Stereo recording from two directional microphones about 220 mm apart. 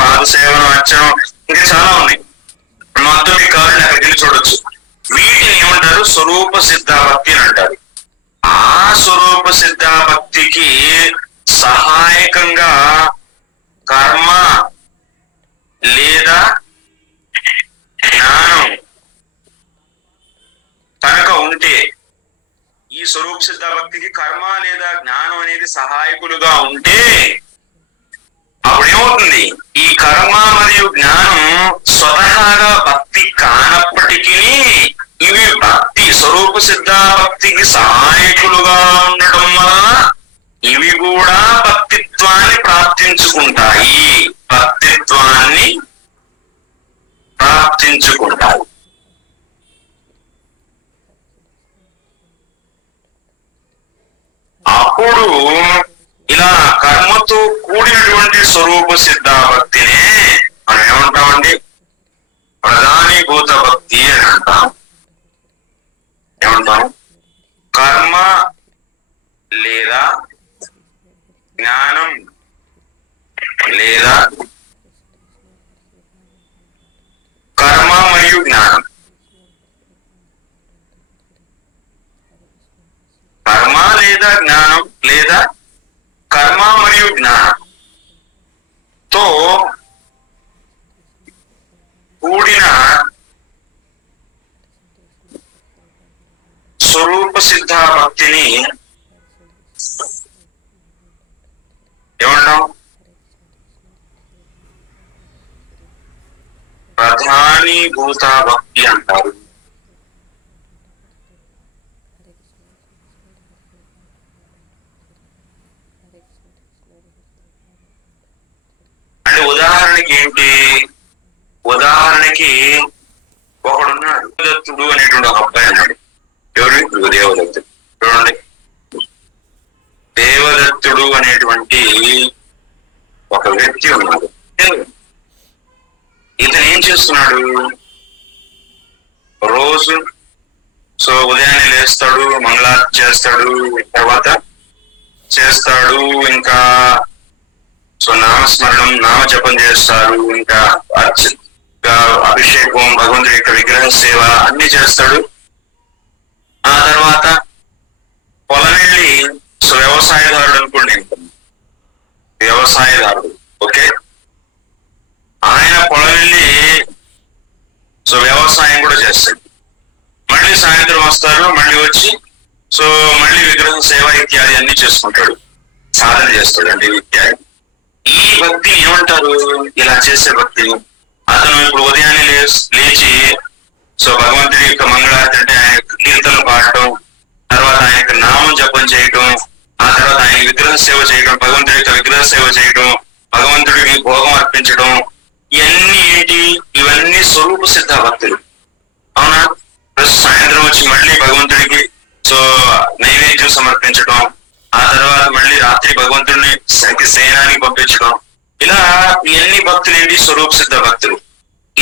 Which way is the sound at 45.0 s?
50° left (ahead or behind).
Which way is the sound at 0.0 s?
50° left (ahead or behind).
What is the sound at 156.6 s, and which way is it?
A man's voice, 50° left (ahead or behind).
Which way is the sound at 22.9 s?
45° left (ahead or behind).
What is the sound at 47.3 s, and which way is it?
Speech, 55° left (ahead or behind).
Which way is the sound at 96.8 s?
50° left (ahead or behind).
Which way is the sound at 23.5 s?
45° left (ahead or behind).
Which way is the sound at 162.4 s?
50° left (ahead or behind).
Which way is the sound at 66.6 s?
50° left (ahead or behind).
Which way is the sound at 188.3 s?
55° left (ahead or behind).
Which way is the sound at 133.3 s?
50° left (ahead or behind).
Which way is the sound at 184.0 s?
50° left (ahead or behind).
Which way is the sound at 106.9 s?
50° left (ahead or behind).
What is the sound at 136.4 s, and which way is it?
Speech, 55° left (ahead or behind).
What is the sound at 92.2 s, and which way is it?
Groan, 45° left (ahead or behind).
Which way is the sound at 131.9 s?
50° left (ahead or behind).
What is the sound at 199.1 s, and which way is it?
A man's voice, 50° left (ahead or behind).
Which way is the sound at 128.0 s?
60° left (ahead or behind).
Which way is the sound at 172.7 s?
50° left (ahead or behind).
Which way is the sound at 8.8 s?
50° left (ahead or behind).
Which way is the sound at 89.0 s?
45° left (ahead or behind).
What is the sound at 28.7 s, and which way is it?
Speech, 50° left (ahead or behind).